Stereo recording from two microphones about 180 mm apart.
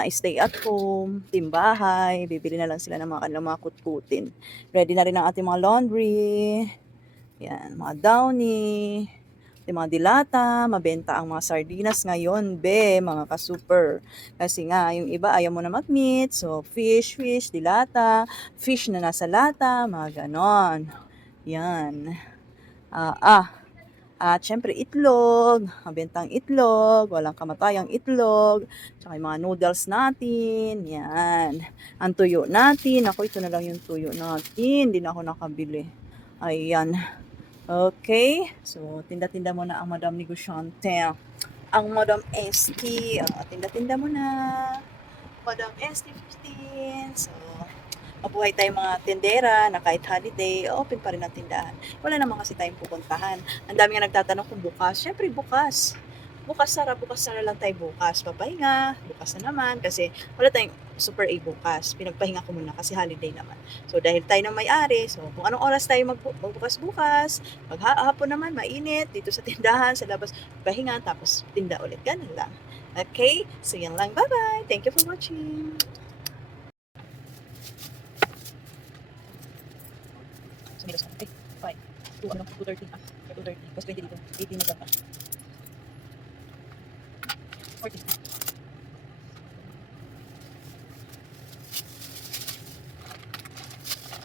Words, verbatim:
stay at home, team bahay, bibili na lang sila ng mga kanilang mga kutkutin. Ready na rin ang ating mga laundry, yan, mga downy, yung mga dilata, mabenta ang mga sardinas ngayon, be, mga ka-super. Kasi nga, yung iba ayaw mo na mag-meat, so fish, fish, dilata, fish na nasa lata, mga ganon. Yan. Ah, ah. At syempre itlog, mabentang itlog, walang kamatayang itlog, tsaka yung mga noodles natin, yan. Ang tuyo natin, ako ito na lang yung tuyo natin, hindi na ako nakabili. Ayan. Okay, so tinda-tinda mo na ang Madam Negosyante. Ang Madam Esty, uh, tinda-tinda mo na. Madam Esty fifteen. So, mabuhay tayong mga tendera na kahit holiday, open pa rin ang tindahan. Wala naman kasi tayong pupuntahan. Ang dami nga nagtatanong kung bukas. Siyempre bukas. Bukas sara, bukas sara lang tayo bukas. Papahinga, bukas na naman. Kasi wala tayong super A bukas. Pinagpahinga ko muna kasi holiday naman. So dahil tayo nang may-ari, so kung anong oras tayo magbukas-bukas, maghapon naman, mainit, dito sa tindahan, sa labas, pahinga, tapos tinda ulit. Ganun lang. Okay? So yan lang. Bye-bye. Thank you for watching. So minus one. Eh, five. two, ano, two thirty. Ah, two thirty. Plus twenty dito. eighteen na dyan pa. forty.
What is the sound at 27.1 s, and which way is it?
Speech, 25° left (ahead or behind).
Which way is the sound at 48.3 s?
5° left (ahead or behind).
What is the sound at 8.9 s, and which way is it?
Speech, centre (ahead or behind).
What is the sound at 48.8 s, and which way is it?
Speech, 20° left (ahead or behind).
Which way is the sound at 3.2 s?
15° left (ahead or behind).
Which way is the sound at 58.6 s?
20° left (ahead or behind).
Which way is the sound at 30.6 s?
15° left (ahead or behind).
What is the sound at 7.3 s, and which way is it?
Speech, centre (ahead or behind).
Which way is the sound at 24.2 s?
5° left (ahead or behind).